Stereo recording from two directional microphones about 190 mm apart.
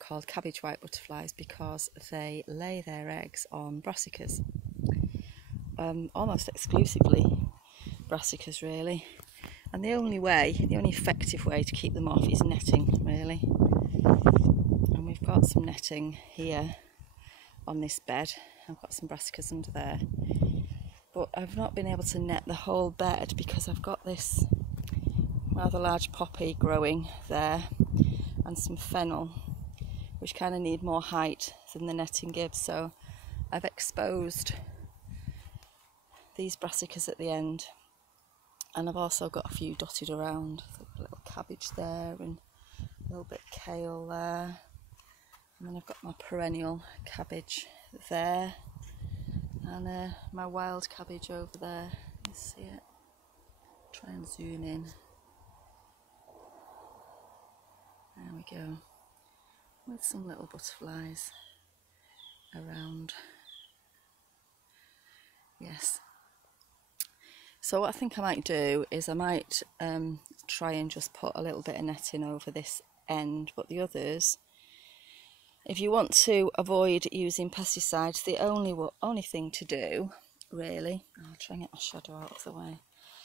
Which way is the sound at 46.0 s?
10° right (ahead or behind).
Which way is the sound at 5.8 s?
10° right (ahead or behind).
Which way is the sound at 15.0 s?
10° right (ahead or behind).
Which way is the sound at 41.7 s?
15° right (ahead or behind).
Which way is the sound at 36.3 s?
10° right (ahead or behind).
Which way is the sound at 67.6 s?
Centre (ahead or behind).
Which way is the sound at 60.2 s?
15° right (ahead or behind).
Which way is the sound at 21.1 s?
20° right (ahead or behind).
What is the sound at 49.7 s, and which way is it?
Speech, 15° right (ahead or behind).